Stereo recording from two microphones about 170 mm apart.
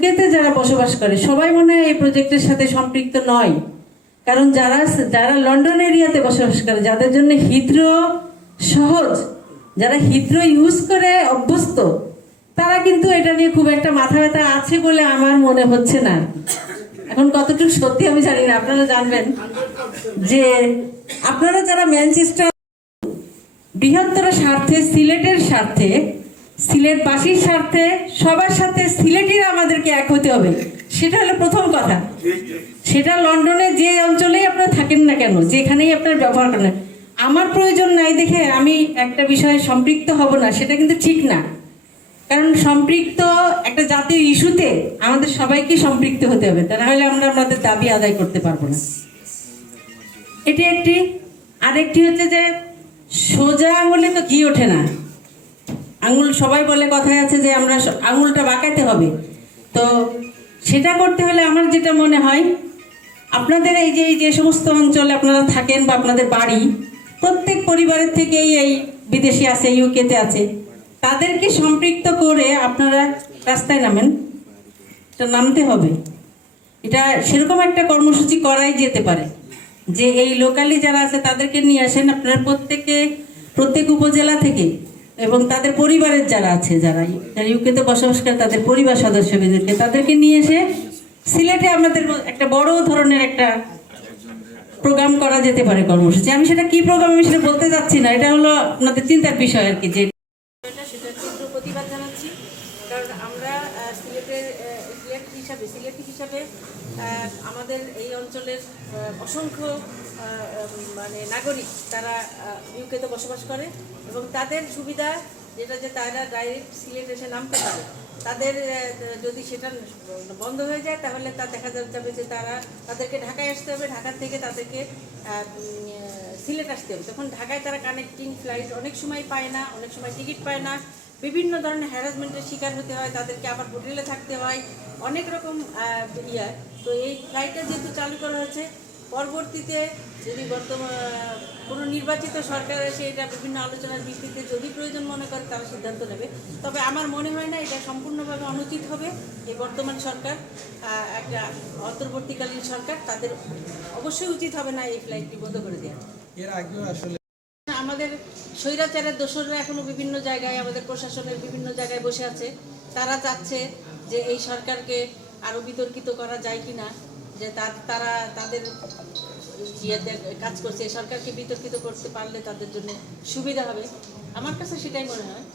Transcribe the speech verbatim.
তে যারা বসবাস করে সবাই মনে হয় এই প্রজেক্টের সাথে সম্পৃক্ত নয়, কারণ যারা যারা লন্ডন এরিয়াতে বসবাস করে, যাদের জন্য হিথ্রো সহজ, যারা হিথ্রো ইউজ করে অভ্যস্ত, তারা কিন্তু এটা নিয়ে খুব একটা মাথা ব্যথা আছে বলে আমার মনে হচ্ছে না। এখন কতটুকু সত্যি আমি জানি না, আপনারা জানবেন। যে আপনারা যারা ম্যানচেস্টার বৃহত্তর স্বার্থে, সিলেটের স্বার্থে, সিলেটবাসীর স্বার্থে, সবার সাথে সিলেটিরা আমাদেরকে এক হতে হবে, সেটা হলো প্রথম কথা। সেটা লন্ডনে যে অঞ্চলেই আপনারা থাকেন না কেন, যেখানেই আপনারা ব্যবহার করেন, আমার প্রয়োজন নাই দেখে আমি একটা বিষয়ে সম্পৃক্ত হব না, সেটা কিন্তু ঠিক না। কারণ সম্পৃক্ত একটা জাতীয় ইস্যুতে আমাদের সবাইকে সম্পৃক্ত হতে হবে, তা নাহলে আমরা আমাদের দাবি আদায় করতে পারবো না। এটি একটি। আরেকটি হচ্ছে যে সোজা আঙুলে তো ঘি ওঠে না, আঙুল সবাই বলে কথায় আছে যে আমরা আঙুলটা বাঁকাতে হবে। তো সেটা করতে হলে আমার যেটা মনে হয়, আপনাদের এই যে যে সমস্ত অঞ্চলে আপনারা থাকেন বা আপনাদের বাড়ি, প্রত্যেক পরিবারের থেকেই এই বিদেশি আছে, ইউকেতে আছে, তাদেরকে সম্পৃক্ত করে আপনারা রাস্তায় নামেন। এটা নামতে হবে। এটা সেরকম একটা কর্মসূচি করাই যেতে পারে যে এই লোকালি যারা আছে তাদেরকে নিয়ে আসেন আপনারা, প্রত্যেকে প্রত্যেক উপজেলা থেকে, এবং তাদের পরিবারের যারা আছে, যারা যারা ইউকেতে বসবাস করে তাদের পরিবার সদস্যদেরকে তাদেরকে নিয়ে এসে সিলেটে আমাদের একটা বড় ধরনের একটা প্রোগ্রাম করা যেতে পারে, কর্মসূচি। আমি সেটা কি প্রোগ্রাম আমি সেটা বলতে যাচ্ছি না, এটা হলো আপনাদের চিন্তার বিষয় আর কি। যে সেটা তীব্র প্রতিবাদ জানাচ্ছি, কারণ আমরা সিলেটের সিলেট হিসাবে সিলেটি হিসাবে আমাদের এই অঞ্চলের অসংখ্য মানে নাগরিক তারা ইউকেতে বসবাস করে, এবং তাদের সুবিধা যেটা যে তারা ডাইরেক্ট সিলেট এসে নামতে পারে। তাদের যদি সেটা বন্ধ হয়ে যায় তাহলে তা দেখা যাবে যে তারা তাদেরকে ঢাকায় আসতে হবে, ঢাকা থেকে তাদেরকে সিলেট আসতে হবে। তখন ঢাকায় তারা কানেক্টিং ফ্লাইট অনেক সময় পায় না, অনেক সময় টিকিট পায় না, বিভিন্ন ধরনের হ্যারাসমেন্টের শিকার হতে হয়, তাদেরকে আবার হোটেলে থাকতে হয়, অনেক রকম ইয়ে। তো এই ফ্লাইটটা যেহেতু চালু করা হয়েছে, পরবর্তীতে যদি বর্তমান কোনো নির্বাচিত সরকার এসে এটা বিভিন্ন আলোচনার ভিত্তিতে যদি প্রয়োজন মনে করে তারা সিদ্ধান্ত নেবে। তবে আমার মনে হয় না এটা সম্পূর্ণভাবে অনুচিত হবে। এই বর্তমান সরকার একটা অন্তর্বর্তীকালীন সরকার, তাদের অবশ্যই উচিত হবে না এই ফ্লাইটটি বন্ধ করে দেওয়া। এর আগেও আসলে আমাদের স্বৈরাচারের দোসররা এখনো বিভিন্ন জায়গায়, আমাদের প্রশাসনের বিভিন্ন জায়গায় বসে আছে। তারা চাচ্ছে যে এই সরকারকে আরও বিতর্কিত করা যায় কিনা, যে তারা তাদের ইয়েতে কাজ করছে, সরকারকে বিতর্কিত করতে পারলে তাদের জন্য সুবিধা হবে। আমার কাছে সেটাই মনে হয়।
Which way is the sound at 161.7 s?
25° left (ahead or behind).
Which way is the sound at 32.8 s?
70° left (ahead or behind).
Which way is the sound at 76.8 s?
70° left (ahead or behind).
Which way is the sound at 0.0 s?
55° left (ahead or behind).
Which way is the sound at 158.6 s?
25° left (ahead or behind).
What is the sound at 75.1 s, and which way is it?
A man's voice, 70° left (ahead or behind).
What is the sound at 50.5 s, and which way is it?
A man's voice, 65° left (ahead or behind).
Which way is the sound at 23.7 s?
70° left (ahead or behind).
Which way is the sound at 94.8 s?
70° left (ahead or behind).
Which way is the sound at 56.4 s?
60° left (ahead or behind).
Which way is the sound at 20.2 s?
50° left (ahead or behind).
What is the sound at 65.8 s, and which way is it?
A man's voice, 70° left (ahead or behind).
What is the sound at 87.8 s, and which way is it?
A woman's voice, 70° left (ahead or behind).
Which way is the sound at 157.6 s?
25° left (ahead or behind).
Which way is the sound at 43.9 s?
70° left (ahead or behind).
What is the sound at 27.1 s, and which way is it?
A woman's voice, 75° left (ahead or behind).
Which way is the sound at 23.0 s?
Centre (ahead or behind).